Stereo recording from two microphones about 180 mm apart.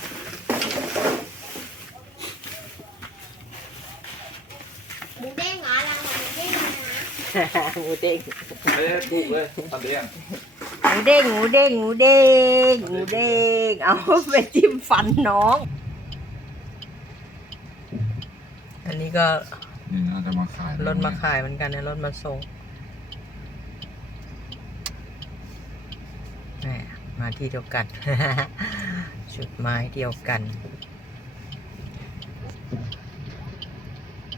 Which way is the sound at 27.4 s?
15° left (ahead or behind).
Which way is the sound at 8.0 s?
25° left (ahead or behind).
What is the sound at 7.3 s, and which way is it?
Speech, 10° left (ahead or behind).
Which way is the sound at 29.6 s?
15° left (ahead or behind).